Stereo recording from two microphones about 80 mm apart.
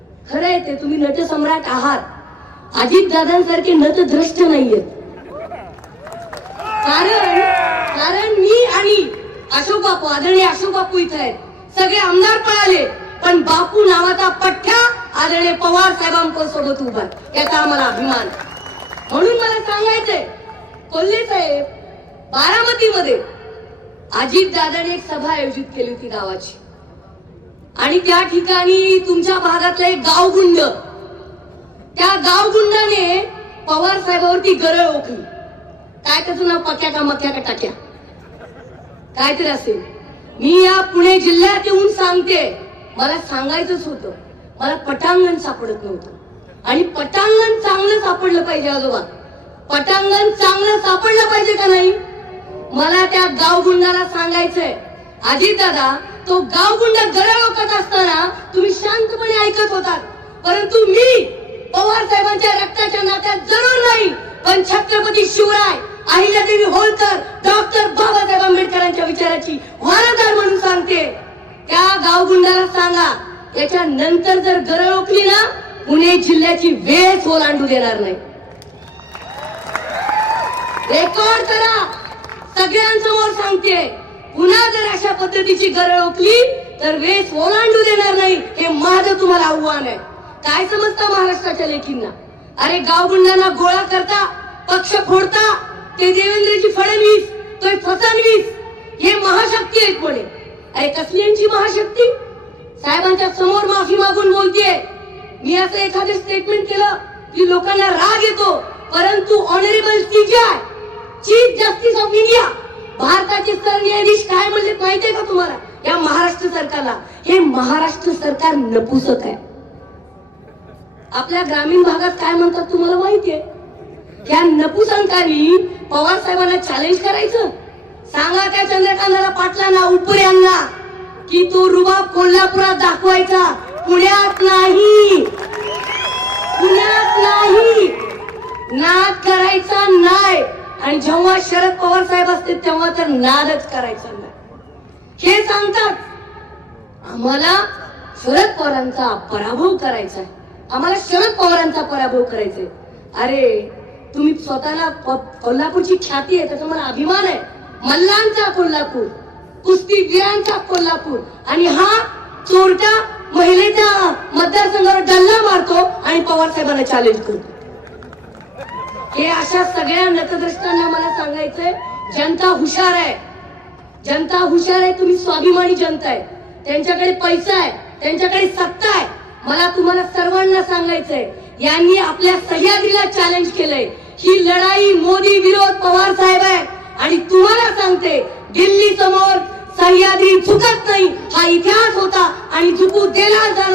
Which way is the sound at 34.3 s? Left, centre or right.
Centre.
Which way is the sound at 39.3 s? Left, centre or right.
Centre.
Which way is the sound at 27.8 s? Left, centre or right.
Centre.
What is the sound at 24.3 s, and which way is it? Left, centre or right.
A woman's voice, centre.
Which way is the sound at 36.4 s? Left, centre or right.
Centre.